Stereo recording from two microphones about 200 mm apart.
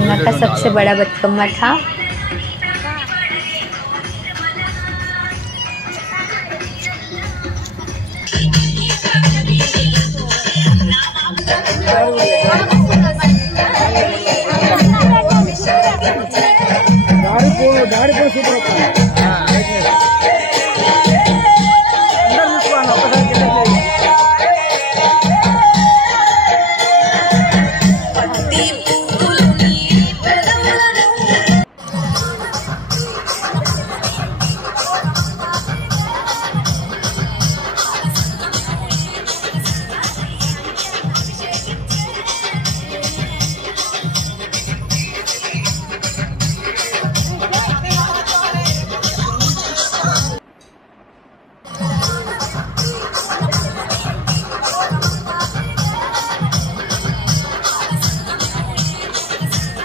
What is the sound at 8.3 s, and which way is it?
Music, 40° left (ahead or behind).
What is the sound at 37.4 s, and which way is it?
Music, 25° right (ahead or behind).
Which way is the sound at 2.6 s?
45° right (ahead or behind).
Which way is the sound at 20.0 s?
25° left (ahead or behind).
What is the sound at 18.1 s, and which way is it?
Speech, 35° left (ahead or behind).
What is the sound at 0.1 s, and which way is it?
Speech, centre (ahead or behind).